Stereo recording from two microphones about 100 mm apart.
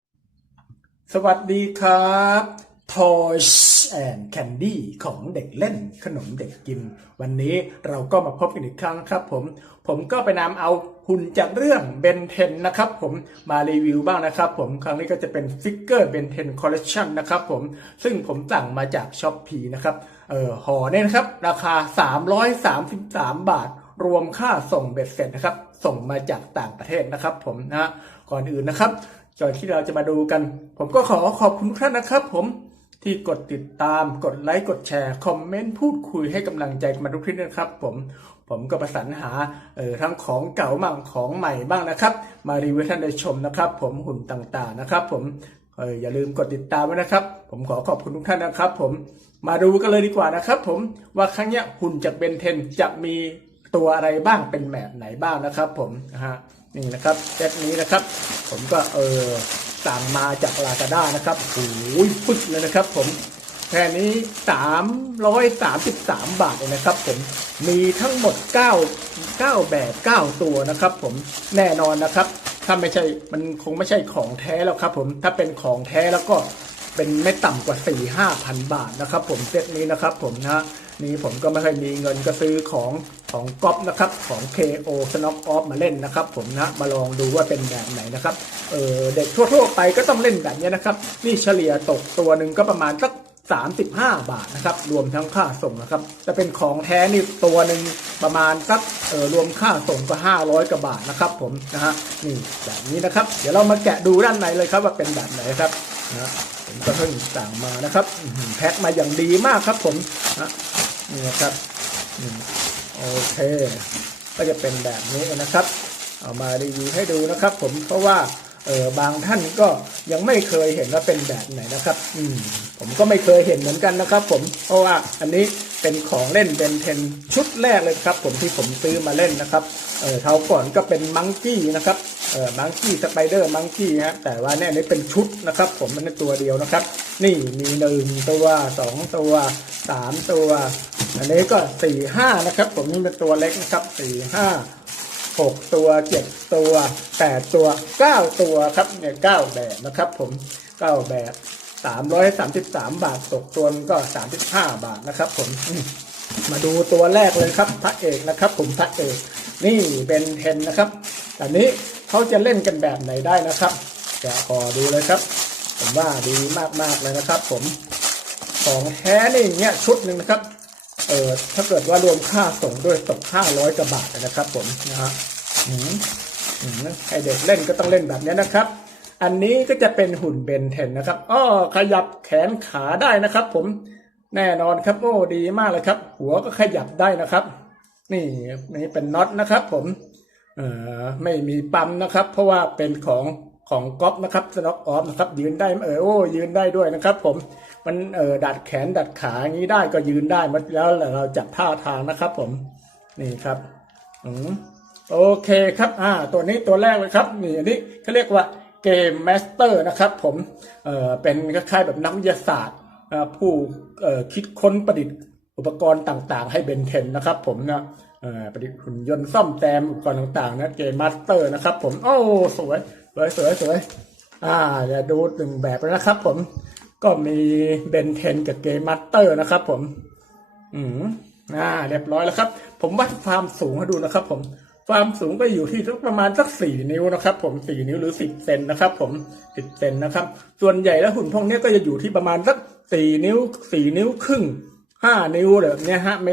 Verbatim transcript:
สวัสดีครับ Toys and Candy ของเด็กเล่นขนมเด็กกินวันนี้เราก็มาพบกันอีกครั้งครับผมผมก็ไปนำเอาหุ่นจากเรื่องเบนเทนนะครับผมมารีวิวบ้างนะครับผมครั้งนี้ก็จะเป็นฟิกเกอร์เบนเทนคอลเลคชันนะครับผมซึ่งผมสั่งมาจาก Shopee นะครับเออห่อเนี่ยนะครับราคาสามร้อยสามสิบสามบาทรวมค่าส่งเบ็ดเสร็จนะครับส่งมาจากต่างประเทศนะครับผมนะก่อนอื่นนะครับก่อนที่เราจะมาดูกันผมก็ขอขอบคุณทุกท่านนะครับผมที่กดติดตามกดไลค์กดแชร์คอมเมนต์พูดคุยให้กำลังใจมาทุกท่านนะครับผมผมก็ประสานหาเอ่อทั้งของเก่าบ้างของใหม่บ้างนะครับมารีวิวท่านได้ชมนะครับผมหุ่นต่างๆนะครับผมเอออย่าลืมกดติดตามไว้นะครับผมขอขอบคุณทุกท่านนะครับผมมาดูกันเลยดีกว่านะครับผมว่าครั้งนี้หุ่นจากเบนเทนจะมีตัวอะไรบ้างเป็นแบบไหนบ้างนะครับผมนะฮะนี่นะครับเซตนี้นะครับผมก็เออสั่งมาจากลาซาด้านะครับโอ้ยปึ๊กเลยนะครับผมแค่นี้สามร้อยสามสิบสามบาทเลยนะครับผมมีทั้งหมดเก้า เก้าแบบเก้าตัวนะครับผมแน่นอนนะครับถ้าไม่ใช่มันคงไม่ใช่ของแท้แล้วครับผมถ้าเป็นของแท้แล้วก็เป็นไม่ต่ำกว่า สี่ถึงห้าพัน บาทนะครับผมเซตนี้นะครับผมนะนี่ผมก็ไม่เคยมีเงินก็ซื้อของของก๊อปนะครับของ เค โอ Knock Off มาเล่นนะครับผมนะมาลองดูว่าเป็นแบบไหนนะครับเออเด็กทั่วๆไปก็ต้องเล่นแบบนี้นะครับนี่เฉลี่ยตกตัวหนึ่งก็ประมาณสักสามสิบห้าบาทนะครับรวมทั้งค่าส่งนะครับแต่เป็นของแท้นี่ตัวหนึ่งประมาณสักเออรวมค่าส่งก็ห้าร้อยกว่าบาทนะครับผมนะฮะนี่แบบนี้นะครับเดี๋ยวเรามาแกะดูด้านในเลยครับว่าเป็นแบบไหนครับนะผมก็เพิ่งสั่งมานะครับแพ็คมาอย่างดีมากครับผมนะนี่นะครับโอเคก็จะเป็นแบบนี้นะครับเอามารีวิวให้ดูนะครับผมเพราะว่าเออบางท่านก็ยังไม่เคยเห็นว่าเป็นแบบไหนนะครับอืมผมก็ไม่เคยเห็นเหมือนกันนะครับผมเพราะว่าอันนี้เป็นของเล่นเบนเทนชุดแรกเลยครับผมที่ผมซื้อมาเล่นนะครับเออเท่าก่อนก็เป็นมังกี้นะครับเออมังกี้สไปเดอร์มังกี้ฮะแต่ว่าเนี่ยนี่เป็นชุดนะครับผมมันเป็นตัวเดียวนะครับนี่มีหนึ่งตัวสองตัวสามตัวอันนี้ก็สี่ห้านะครับผมนี่เป็นตัวเล็กนะครับสี่ห้าหกตัวเจ็ดตัวแปดตัวเก้าตัวครับเนี่ยเก้าแบบนะครับผมเก้าแบบสามร้อยสามสิบสามบาทตกตัวก็สามสิบห้าบาทนะครับผมมาดูตัวแรกเลยครับพระเอกนะครับผมพระเอกนี่เบนเทนนะครับอันนี้เขาจะเล่นกันแบบไหนได้นะครับแกะคอดูเลยครับผมว่าดีมากๆเลยนะครับผมของแท้นี่เงี้ยชุดหนึ่งนะครับเออถ้าเกิดว่ารวมค่าส่งด้วยตกห้าร้อยกว่าบาทนะครับผมนะฮะอืมอืมให้เด็กเล่นก็ต้องเล่นแบบนี้นะครับอันนี้ก็จะเป็นหุ่นเบนเทนนะครับอ้อขยับแขนขาได้นะครับผมแน่นอนครับโอ้ดีมากเลยครับหัวก็ขยับได้นะครับนี่นี่เป็นน็อตนะครับผมเอ่อไม่มีปั๊มนะครับเพราะว่าเป็นของของก๊อปนะครับสน็อกออฟนะครับยืนได้เออโอ้ยืนได้ด้วยนะครับผมมันเออดัดแขนดัดขาอย่างนี้ได้ก็ยืนได้หมดแล้วเราจับท่าทางนะครับผมนี่ครับอืมโอเคครับอ่าตัวนี้ตัวแรกเลยครับนี่อันนี้เขาเรียกว่าเกมมาสเตอร์นะครับผมเอ่อเป็นคล้ายๆแบบนักวิทยาศาสตร์ผู้เอ่อคิดค้นประดิษฐ์อุปกรณ์ต่างๆให้เบนเทนนะครับผมนะเอ่อประดิษฐ์หุ่นยนต์ซ่อมแซมอุปกรณ์ต่างๆนะเกมมาสเตอร์นะครับผมโอ้สวยสวยสวยสวยอ่าจะดูหนึ่งแบบแล้วนะครับผมก็มีเบนเทนกับเกมมาสเตอร์นะครับผมอืมอ่าเรียบร้อยแล้วครับผมวัดความสูงให้ดูนะครับผมความสูงก็อยู่ที่ประมาณสักสี่นิ้วนะครับผมสี่นิ้วหรือสิบเซนนะครับผมสิบเซนนะครับส่วนใหญ่แล้วหุ่นพวกนี้ก็จะอยู่ที่ประมาณสักสี่นิ้วสี่นิ้วครึ่งห้านิ้วแบบนี้ฮะ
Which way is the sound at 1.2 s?
25° right (ahead or behind).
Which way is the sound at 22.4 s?
15° right (ahead or behind).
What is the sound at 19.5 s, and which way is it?
A man's voice, 20° right (ahead or behind).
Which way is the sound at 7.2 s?
10° right (ahead or behind).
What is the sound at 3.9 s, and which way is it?
Speech, 35° right (ahead or behind).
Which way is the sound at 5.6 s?
30° right (ahead or behind).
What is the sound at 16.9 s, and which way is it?
A man's voice, 5° right (ahead or behind).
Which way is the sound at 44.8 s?
15° right (ahead or behind).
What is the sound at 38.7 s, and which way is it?
A woman's voice, 20° right (ahead or behind).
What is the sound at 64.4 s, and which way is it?
Speech, 5° right (ahead or behind).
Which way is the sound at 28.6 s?
Centre (ahead or behind).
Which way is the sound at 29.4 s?
20° right (ahead or behind).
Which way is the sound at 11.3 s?
30° right (ahead or behind).